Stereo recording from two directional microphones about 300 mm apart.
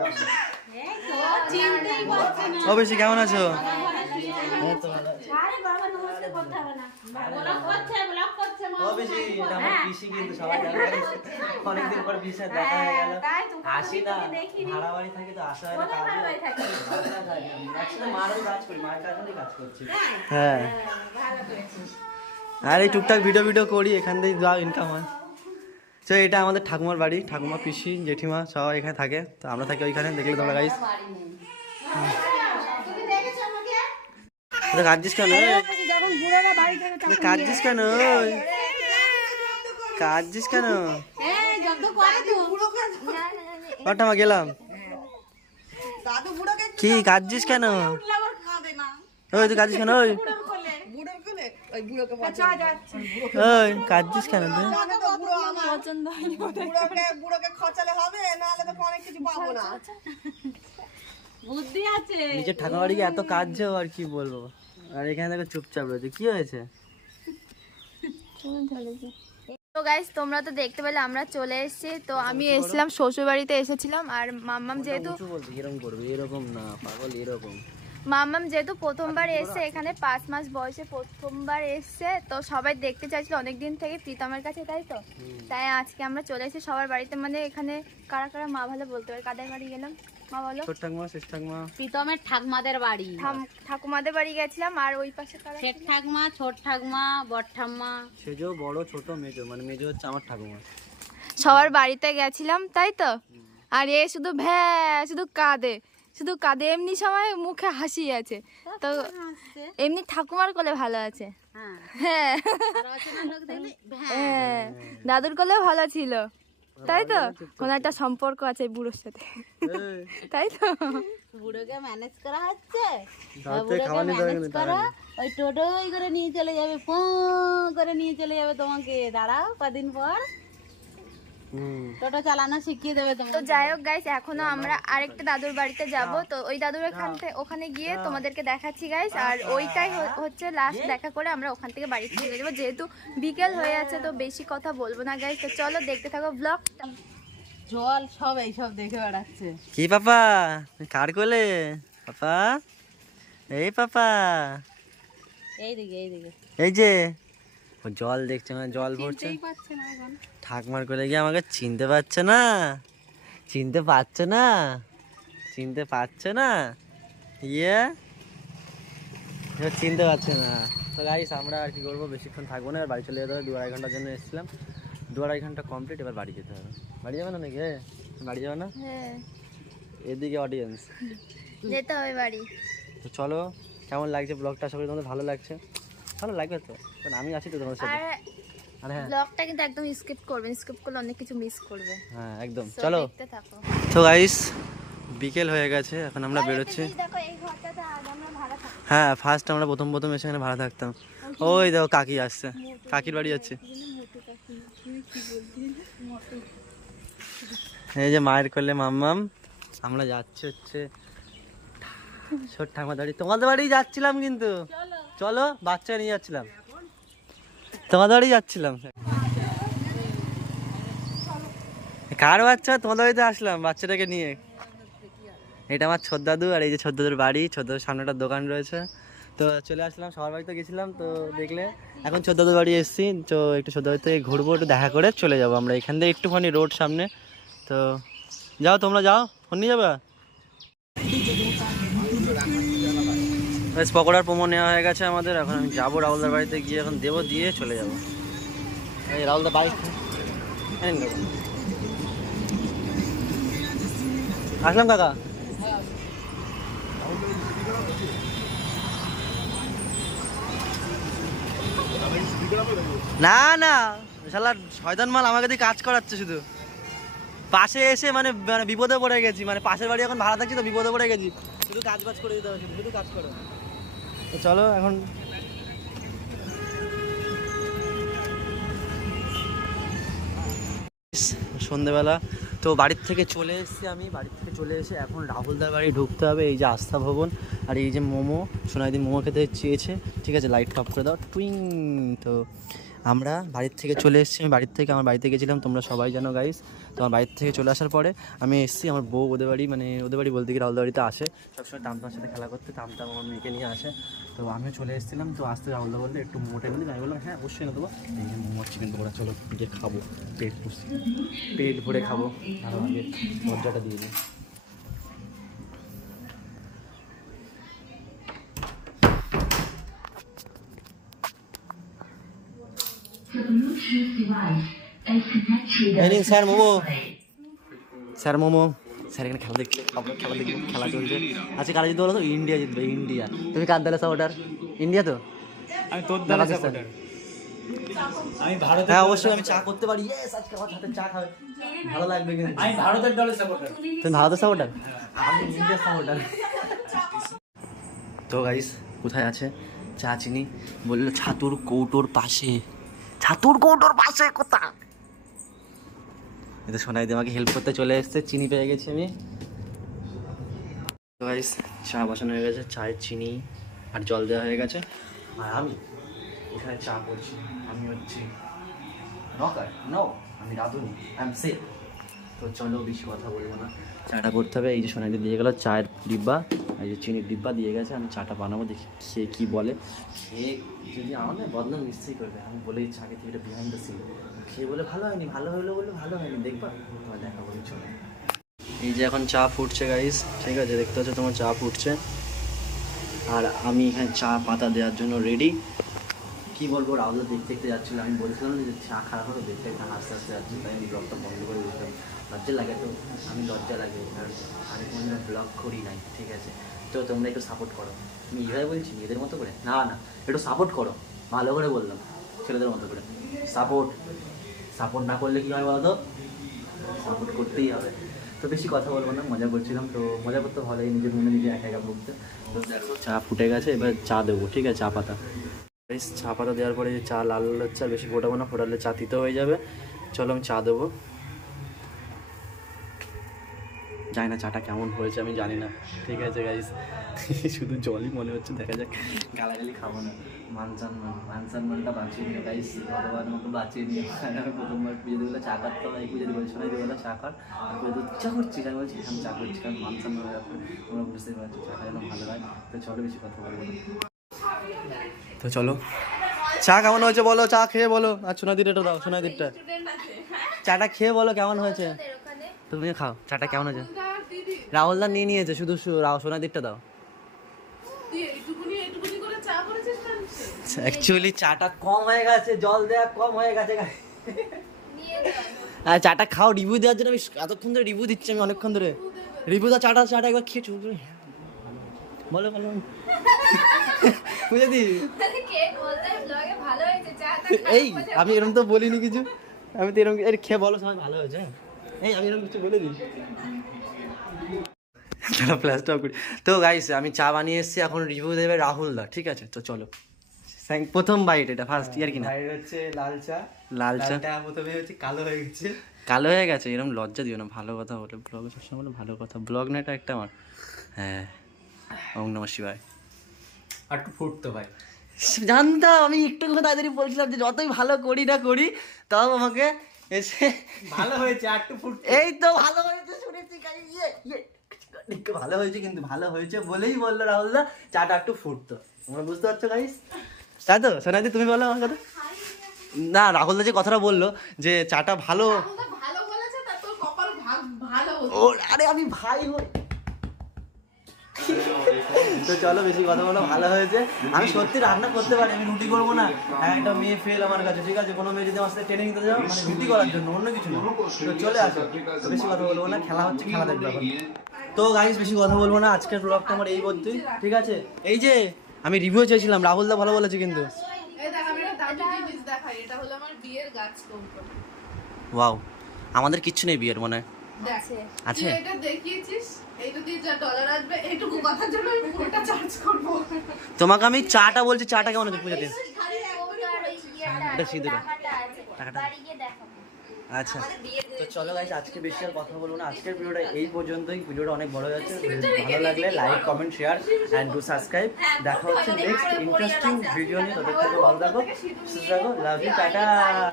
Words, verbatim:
ও বেশি কেমন আছো? অনেকদিন পর বিষয় দেখা হয়ে গেল। আসি না, ভাড়া বাড়ি থাকি তো আসা হয় না। মারও কাজ করি, মার কারণেই কাজ করছি। হ্যাঁ আর এই টুকটাক ভিডিও ভিডিও করি, এখান থেকে যা ইনকাম হয়। তো এটা আমাদের ঠাকুমার বাড়ি, ঠাকুমা পিসি জেঠিমা সবাই এখানে থাকে, তো আমরা থাকি ওইখানে। দেখলে তোমরা গাইস কাঁদছিস কেন? কাঁদছিস কেন? কাঁদছিস কেন? মা গেলাম কি কাঁদছিস কেন? ওই তুই কাঁদছিস কেন? ওই ওই কাঁদছিস কেন? তুই নিজের ঠাকুমাবাড়িকে এত কাঁদছে আর কি বলবো। আর এখানে দেখো চুপচাপ রয়েছে, কি হয়েছে? তো গাইস তোমরা তো দেখতে পেলে আমরা চলে এসেছি। তো আমি এসেছিলাম শ্বশুর বাড়িতে এসেছিলাম। আর মাম্মাম যেহেতু এরকম না পাগল এরকম মাম্মাম যেহেতু প্রথমবার এসছে, এখানে পাঁচ মাস বয়সে প্রথমবার এসছে, তো সবাই দেখতে চাইছিল অনেকদিন থেকে প্রীতমের কাছে, তাই তো তাই আজকে আমরা চলে এসেছি সবার বাড়িতে। মানে এখানে কারা কারা মা ভালো বলতে পারে, কাদের বাড়ি গেলাম মা বলো? ঠাকুমা, শেষ ঠাকুমা, প্রীতমের ঠাকুমাদের বাড়ি, ঠাকুমাদের বাড়ি গেছিলাম। আর ওই পাশে কারা? শেষ ঠাকুমা, ছোট ঠাকুমা, বড় ঠাম্মা, সেজো বড় ছোট মেজো, মানে মেজো হচ্ছে আমার ঠাকুমা। সবার বাড়িতে গেছিলাম তাই তো। আর এ শুধু ভ্যা শুধু কাঁদে শুধু কাঁদে এমনি সময় মুখে হাসি আছে। তো এমনি ঠাকুমার কোলে ভালো আছে। হ্যাঁ হ্যাঁ দাদুর কোলে ভালো ছিল তাই তো। কোনো একটা সম্পর্ক আছে বুড়োর সাথে তাই তো। বুড়োকে ম্যানেজ করা হচ্ছে, ওই টোটো করে নিয়ে চলে যাবে, ফো করে নিয়ে চলে যাবে তোমাকে। দাঁড়াও কদিন পর টোটো চালানো শিখিয়ে দেবে তোমাকে। তো যাই হোক গাইস, এখনো আমরা আরেকটা দাদুর বাড়িতে যাব। তো ওই দাদুর এখান থেকে ওখানে গিয়ে তোমাদেরকে দেখাচ্ছি গাইস। আর ওইটাই হচ্ছে লাস্ট দেখা করে আমরা ওখান থেকে বাড়ি চলে যাবো, যেহেতু বিকেল হয়ে আছে। তো বেশি কথা বলবো না গাইস, তো চলো দেখতে থাকো ব্লগটা। জল সব এইসব দেখে বেড়াচ্ছে। কি পাপা কার কোলে? পাপা এই পাপা এইদিকে এইদিকে এই যে জল দেখছে না, জল ভরছে, ঠাকমার করে গিয়ে আমাকে চিনতে পারছে না, চিনতে পারছে না, চিনতে পারছে না, ইয়ে চিনতে পারছে না। তো গাইস আমরা আর কি করবো, বেশিক্ষণ থাকবো না, আর বাড়ি চলে যেতে হবে। দু আড়াই ঘন্টার জন্য এসেছিলাম, দু আড়াই ঘন্টা কমপ্লিট, এবার বাড়ি যেতে হবে। বাড়ি যাবে না নাকি? বাড়ি যাবে না? এদিকে অডিয়েন্স যেতে হবে বাড়ি। তো চলো, কেমন লাগছে ব্লগটা? আশা করি তোমাদের ভালো লাগছে। ভালো লাগবে তো, কারণ আমি আছি তো তোমাদের সাথে। আর হ্যাঁ, ব্লগটা কিন্তু একদম স্কিপ করবেন, স্কিপ করলে অনেক কিছু মিস করবে। হ্যাঁ একদম। চলো দেখতে থাকো। তো গাইস বিকেল হয়ে গেছে, এখন আমরা বেরোচ্ছি। দেখো এই ঘরটাতে আগে আমরা ভাড়া থাকতাম। হ্যাঁ ফার্স্ট আমরা প্রথম প্রথম এসে এখানে ভাড়া থাকতাম। ওই দেখো কাকি আসছে, কাকির বাড়ি যাচ্ছে। এই যে মায়ের করলে মাম্মাম, আমরা যাচ্ছি হচ্ছে ছোট ঠাকুমার বাড়ি। তোমাদের বাড়ি যাচ্ছিলাম কিন্তু, চলো বাচ্চা নিয়ে যাচ্ছিলাম, তোমাদের বাড়ি যাচ্ছিলাম। কার বাচ্চা? তোমাদের বাড়িতে আসলাম বাচ্চাটাকে নিয়ে। এটা আমার ছোট দাদু, আর এই যে ছোট দাদুর বাড়ি, ছোট দাদুর সামনে একটা দোকান রয়েছে। তো চলে আসলাম, সবার বাড়িতে গেছিলাম, তো দেখলে এখন ছোট দাদুর বাড়ি এসেছি। তো একটু ছোট দাদুর থেকে ঘুরবো, একটু দেখা করে চলে যাবো আমরা। এখান থেকে একটুখানি রোড সামনে। তো যাও তোমরা যাও, ফোন নিয়ে যাবে। বেশ পকোড়ার প্রোমো নেওয়া হয়ে গেছে আমাদের। এখন আমি যাবো রাহুলদার বাড়িতে গিয়ে এখন দেবো, দিয়ে চলে যাবো। এই রাহুলদা বাইক আসলাম কাকা। না না শালা শয়তান মাল আমাকে দিয়ে কাজ করাচ্ছে শুধু। পাশে এসে মানে মানে বিপদে পড়ে গেছি, মানে পাশের বাড়ি এখন ভাড়া থাকছি তো বিপদে পড়ে গেছি। শুধু কাজ বাজ করে দিতে হবে, শুধু কাজ করো। তো চলো এখন সন্ধেবেলা তো বাড়ির থেকে চলে এসেছি আমি। বাড়ির থেকে চলে এসে এখন রাহুলদার বাড়ি ঢুকতে হবে। এই যে আস্থা ভবন, আর এই যে মোমো, সোনাইদি মোমো খেতে চেয়েছে। ঠিক আছে, লাইট অফ করে দাও, টুইং। তো আমরা বাড়ির থেকে চলে এসেছি। আমি বাড়ির থেকে আমার বাড়িতে গেছিলাম, তোমরা সবাই জানো গাইস। তো আমার বাড়ির থেকে চলে আসার পরে আমি এসেছি আমার বউ ওদের বাড়ি, মানে ওদের বাড়ি বলতে গিয়ে রাহুলদার বাড়িতে আসে সবসময় টামটামের সাথে খেলা করতে। টামটাম আমার মেয়েকে নিয়ে আসে। তো আমিও চলে এসেছিলাম। তো আসতে রাহুলদা বললে একটু মোমোটা নিয়ে, আমি বললাম হ্যাঁ অবশ্যই না দেবো। এই যে মোমো চিকেন পকোড়া, চলো গিয়ে খাবো, পেট পুষি, পেট ভরে খাবো। ভালো লাগে, মজাটা দিয়ে দিই। Sir momo sir momo sir এখানে খেলা দেখছে খেলা দেখবে খেলা চলছে আচ্ছা কারা জিতবে বলো তো ইন্ডিয়া জিতবে ইন্ডিয়া তুমি কার দলে সাপোর্টার ইন্ডিয়া তো আমি তোর দলে সাপোর্টার আমি ভারত হ্যাঁ অবশ্যই আমি চা করতে পারি ইয়েস আজকে আমার হাতে চা খাবে ভালো লাগবে কিন্তু আমি ভারতের দলে সাপোর্টার তুমি ভারতের সাপোর্টার আমি ইন্ডিয়ার সাপোর্টার তো গাইস কোথায় আছে চা চিনি বললো ছাতুর কৌটোর পাশে ছাতুর কৌটোর পাশে কোথা এটা সোনাই দিয়ে আমাকে হেল্প করতে চলে এসছে চিনি পেয়ে গেছি আমি তো গাইস চা বসানো হয়ে গেছে চায়ের চিনি আর জল দেওয়া হয়ে গেছে আর আমি এখানে চা করছি আমি হচ্ছি নকার নো আমি রাধুনি আই এম সেফ তো চলো বেশি কথা বলবো না চাটা করতে হবে এই যে সোনাই দিয়ে গেলো চায়ের ডিব্বা এই যে চিনির ডিব্বা দিয়ে গেছে আমি চাটা বানাবো দেখি খেয়ে কী বলে খেয়ে যদি আমাদের বদনাম নিশ্চয়ই করবে আমি বলেই চাকে থেকে এটা বিহাইন্ড দ্য সিন খেয়ে বলে ভালো হয়নি ভালো হলো বলে ভালো হয়নি দেখবা তোমার দেখা বলে চলে এই যে এখন চা ফুটছে গাইস ঠিক আছে দেখতে পাচ্ছ তোমার চা ফুটছে আর আমি এখানে চা পাতা দেওয়ার জন্য রেডি কী বলবো রাহুল দেখতে দেখতে যাচ্ছিলো আমি বলেছিলাম যে চা খারাপ হবে দেখতে দেখতে আস্তে আস্তে যাচ্ছি তাই আমি ব্লগটা বন্ধ করে দিতাম লজ্জা লাগে তো আমি লজ্জা লাগে কারণ আমি কোনো ব্লগ করি নাই ঠিক আছে তো তোমরা একটু সাপোর্ট করো আমি এইভাবে বলছি এদের মতো করে না না একটু সাপোর্ট করো ভালো করে বললাম ছেলেদের মতো করে সাপোর্ট সাপোর্ট না করলে কী হয় বলো তো সাপোর্ট করতেই হবে তো বেশি কথা বলবো না মজা করছিলাম তো মজা করতে ভালোই নিজের মনে নিজে একা একা বলতে তো দেখো চা ফুটে গেছে এবার চা দেবো ঠিক আছে চা পাতা চা পাতা দেওয়ার পরে চা লাল লাল হচ্ছে আর বেশি ফোটাবো না ফোটালে চা তিতো হয়ে যাবে চলো আমি চা দেবো জানি না চাটা কেমন হয়েছে আমি জানি না ঠিক আছে গাইস শুধু জলই মনে হচ্ছে দেখা যাক গালাগালি খাবো না মান সম্মান মান সম্মানটা বাঁচিয়ে নিও গাইস ভগবান মতো বাঁচিয়ে নিও আমি প্রথমবার পুজো দিলে চা কাটতে হবে এই পুজো বলছো না দিলে চা কাট আর পুজো ইচ্ছা করছিস আমি বলছি আমি চা করছি কারণ মান সম্মান হয়ে যাবে তোমরা বুঝতেই পারছো চাটা যেন ভালো হয় তো চলো বেশি কথা বলবো না তো চলো চা কেমন হয়েছে বলো চা খেয়ে বলো আর সোনা দিটা দাও সোনা দিটা চাটা খেয়ে বলো কেমন হয়েছে তুমি খাও চাটা কেমন হয়েছে রাহুল দা নিয়ে নিয়েছে শুধু সোনা দিকটা দাও অ্যাকচুয়ালি চাটা কম হয়ে গেছে জল দেওয়া কম হয়ে গেছে আর চাটা খাও রিভিউ দেওয়ার জন্য আমি এতক্ষণ ধরে রিভিউ দিচ্ছি আমি অনেকক্ষণ ধরে রিভিউ দা চাটা চাটা একবার খেয়েছো বলো বলো বুঝে দি এই আমি এরকম তো বলিনি কিছু আমি তো এরকম খেয়ে বলো সবাই ভালো হয়েছে এই আমি এরকম কিছু বলে দিই তারা প্লাস্টার করি তো গাইস আমি চা বানিয়ে এসেছি এখন রিভিউ দেবে রাহুল দা ঠিক আছে তো চলো প্রথম বাইট এটা ফার্স্ট ইয়ার কিনা হচ্ছে লাল চা লাল চা প্রথমে হচ্ছে কালো হয়ে গেছে কালো হয়ে গেছে এরকম লজ্জা দিও না ভালো কথা বলে ব্লগে সবসময় বলে ভালো কথা ব্লগ না এটা একটা আমার হ্যাঁ ওম নমঃ শিবায় আর একটু ফুটতো ভাই জানতাম আমি একটু কথা তাড়াতাড়ি বলছিলাম যে যতই ভালো করি না করি তাও আমাকে এসে ভালো হয়েছে আর একটু ফুট এই তো ভালো হয়েছে শুনেছি ইয়ে ইয়ে ভালো হয়েছে কিন্তু ভালো হয়েছে বলেই বললো রাহুল দা চাটা একটু ফুটতো তোমরা বুঝতে পারছো গাইস তাই তো সোনাদি তুমি বলো আমার কথা না রাহুল দা যে কথাটা বললো যে চাটা ভালো ভালো বলেছে তা তোর কপাল ভালো ও আরে আমি ভাই হই তো চলো বেশি কথা বলো ভালো হয়েছে আমি সত্যি রান্না করতে পারি আমি রুটি করবো না হ্যাঁ একটা মেয়ে ফেল আমার কাছে ঠিক আছে কোনো মেয়ে যদি আমার সাথে ট্রেনিং দিতে যাও মানে রুটি করার জন্য অন্য কিছু না তো চলে আসো বেশি কথা বলবো না খেলা হচ্ছে খেলা দেখবে এখন তো গাইস বেশি কথা বলবো না আজকের ব্লগটা আমার এই পর্যন্তই ঠিক আছে এই যে আমি রিভিউ চেয়েছিলাম রাহুল দা ভালো বলেছে কিন্তু ওয়াও আমাদের কিচ্ছু নেই বিয়ের মনে আছে তোমাকে আমি চাটা বলছি চাটা কেমন আছে পূজাতে আচ্ছা তো চলো গাইস আজকে বেশি আর কথা বলবো না আজকের ভিডিওটা এই পর্যন্তই ভিডিওটা অনেক বড় হয়ে যাচ্ছে ভালো লাগলে like comment share and do subscribe দেখা হচ্ছে নেক্সট ইন্টারেস্টিং ভিডিও নিয়ে ততক্ষণ ভালো থাকো সুস্থ থাকো লাভ ইউ টাটা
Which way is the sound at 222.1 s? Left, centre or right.
Centre.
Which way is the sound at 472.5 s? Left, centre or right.
Centre.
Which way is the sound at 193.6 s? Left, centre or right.
Centre.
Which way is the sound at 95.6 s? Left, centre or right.
Left.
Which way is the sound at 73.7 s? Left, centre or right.
Centre.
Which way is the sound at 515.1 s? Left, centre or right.
Centre.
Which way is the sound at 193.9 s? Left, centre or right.
Centre.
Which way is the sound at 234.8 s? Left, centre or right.
Right.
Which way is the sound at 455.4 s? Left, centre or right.
Centre.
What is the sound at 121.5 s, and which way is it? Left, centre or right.
A child's voice, centre.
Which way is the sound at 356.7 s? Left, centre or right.
Right.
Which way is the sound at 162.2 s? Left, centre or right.
Centre.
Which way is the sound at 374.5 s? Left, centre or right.
Centre.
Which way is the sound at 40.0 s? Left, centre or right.
Centre.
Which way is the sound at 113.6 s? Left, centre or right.
Left.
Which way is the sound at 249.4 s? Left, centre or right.
Left.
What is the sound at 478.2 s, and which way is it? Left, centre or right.
Speech, centre.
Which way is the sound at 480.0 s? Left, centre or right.
Centre.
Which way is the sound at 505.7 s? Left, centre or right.
Centre.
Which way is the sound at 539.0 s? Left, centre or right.
Centre.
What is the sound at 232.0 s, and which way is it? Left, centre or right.
Speech, left.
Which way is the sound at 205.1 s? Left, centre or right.
Centre.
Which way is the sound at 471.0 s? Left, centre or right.
Left.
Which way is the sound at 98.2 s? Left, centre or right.
Centre.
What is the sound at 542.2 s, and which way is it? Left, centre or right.
Speech, centre.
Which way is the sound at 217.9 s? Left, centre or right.
Centre.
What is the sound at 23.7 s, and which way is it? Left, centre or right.
A man's voice, centre.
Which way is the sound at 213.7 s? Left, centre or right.
Centre.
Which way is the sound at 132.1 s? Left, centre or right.
Centre.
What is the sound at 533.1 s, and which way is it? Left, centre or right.
Speech, centre.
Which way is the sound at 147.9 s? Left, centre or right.
Centre.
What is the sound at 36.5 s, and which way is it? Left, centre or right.
Speech, right.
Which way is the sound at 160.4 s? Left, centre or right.
Centre.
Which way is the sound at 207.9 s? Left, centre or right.
Centre.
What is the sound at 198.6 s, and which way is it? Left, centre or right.
Speech, centre.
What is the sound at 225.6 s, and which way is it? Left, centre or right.
Speech, centre.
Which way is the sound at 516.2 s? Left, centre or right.
Centre.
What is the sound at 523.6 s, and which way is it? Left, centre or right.
Speech, centre.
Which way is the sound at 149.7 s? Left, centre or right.
Centre.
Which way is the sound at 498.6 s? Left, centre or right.
Centre.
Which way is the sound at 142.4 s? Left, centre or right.
Centre.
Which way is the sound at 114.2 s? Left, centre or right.
Centre.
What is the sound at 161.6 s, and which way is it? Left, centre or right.
Speech, right.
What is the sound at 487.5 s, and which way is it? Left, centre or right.
Speech, centre.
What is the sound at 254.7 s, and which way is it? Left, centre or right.
Speech, centre.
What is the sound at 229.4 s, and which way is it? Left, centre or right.
Speech, centre.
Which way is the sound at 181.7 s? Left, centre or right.
Centre.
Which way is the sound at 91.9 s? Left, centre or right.
Centre.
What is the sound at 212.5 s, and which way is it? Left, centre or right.
Speech, centre.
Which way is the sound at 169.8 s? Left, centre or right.
Centre.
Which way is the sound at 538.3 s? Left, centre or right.
Centre.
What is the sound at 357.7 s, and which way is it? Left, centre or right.
Speech, centre.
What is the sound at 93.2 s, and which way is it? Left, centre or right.
A woman's voice, centre.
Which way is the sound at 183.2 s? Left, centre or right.
Centre.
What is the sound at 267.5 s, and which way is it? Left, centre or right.
Speech, centre.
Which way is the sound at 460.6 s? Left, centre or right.
Centre.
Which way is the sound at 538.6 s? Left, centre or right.
Left.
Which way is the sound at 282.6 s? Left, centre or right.
Centre.